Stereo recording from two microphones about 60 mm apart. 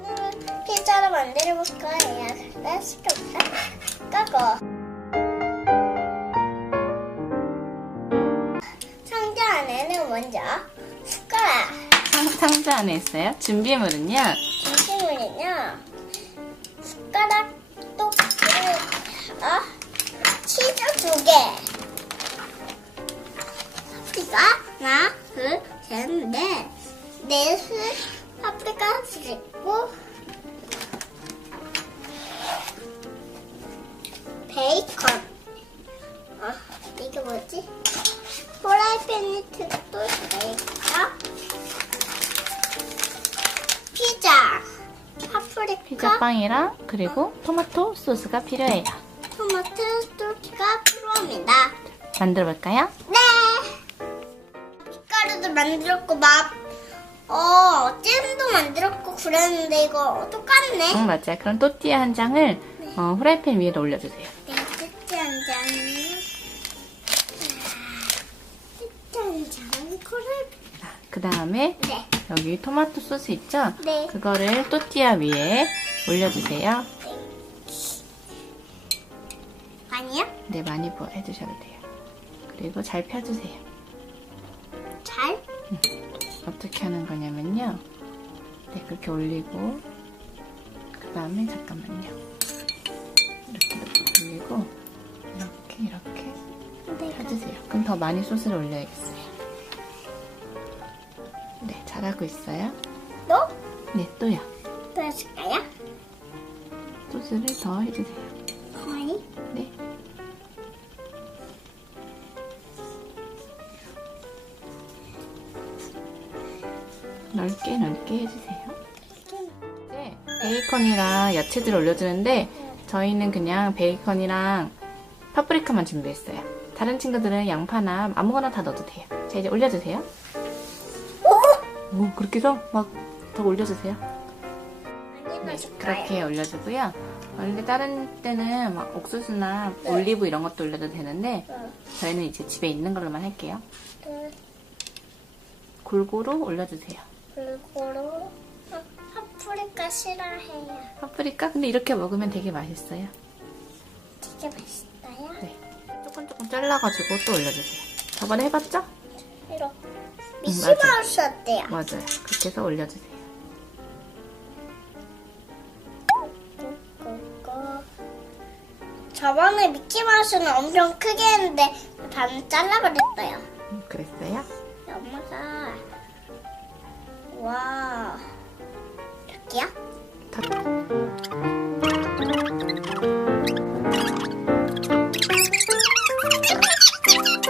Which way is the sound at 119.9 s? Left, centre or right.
Centre.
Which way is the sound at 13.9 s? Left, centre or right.
Centre.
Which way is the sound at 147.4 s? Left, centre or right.
Centre.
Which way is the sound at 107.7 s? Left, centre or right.
Centre.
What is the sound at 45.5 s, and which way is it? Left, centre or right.
A child's voice, centre.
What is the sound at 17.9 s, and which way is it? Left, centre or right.
Dishes, centre.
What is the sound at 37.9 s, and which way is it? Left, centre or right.
Dishes, centre.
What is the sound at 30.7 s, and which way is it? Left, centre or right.
Music, centre.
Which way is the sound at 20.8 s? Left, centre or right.
Centre.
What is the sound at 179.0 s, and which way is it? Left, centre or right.
Music, centre.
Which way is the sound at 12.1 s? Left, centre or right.
Centre.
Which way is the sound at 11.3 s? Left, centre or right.
Centre.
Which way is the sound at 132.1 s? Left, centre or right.
Centre.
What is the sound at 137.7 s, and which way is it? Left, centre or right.
A woman's voice, right.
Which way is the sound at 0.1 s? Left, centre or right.
Centre.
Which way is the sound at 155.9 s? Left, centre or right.
Centre.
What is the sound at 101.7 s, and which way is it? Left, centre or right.
Music, centre.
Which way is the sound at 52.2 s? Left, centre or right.
Centre.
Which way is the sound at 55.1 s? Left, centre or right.
Centre.